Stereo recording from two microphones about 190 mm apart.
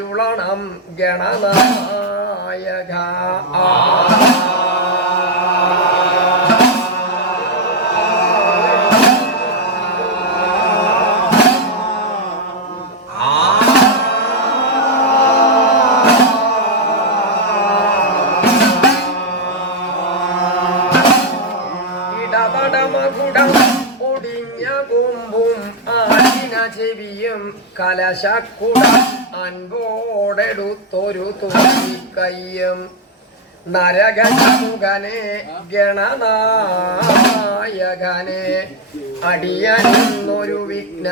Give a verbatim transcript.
உளனம் கணநாயக ചെവിയും കലശക്കുടം അൻപോടെടുത്തൊരു തുണി കയ്യും നരകമുഖനെ ഗണനായകനെ അടിയനൊരു വിഘ്ന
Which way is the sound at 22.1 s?
60° left (ahead or behind).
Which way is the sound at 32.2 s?
65° left (ahead or behind).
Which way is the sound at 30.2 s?
60° left (ahead or behind).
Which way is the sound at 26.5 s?
65° left (ahead or behind).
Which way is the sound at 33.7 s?
60° left (ahead or behind).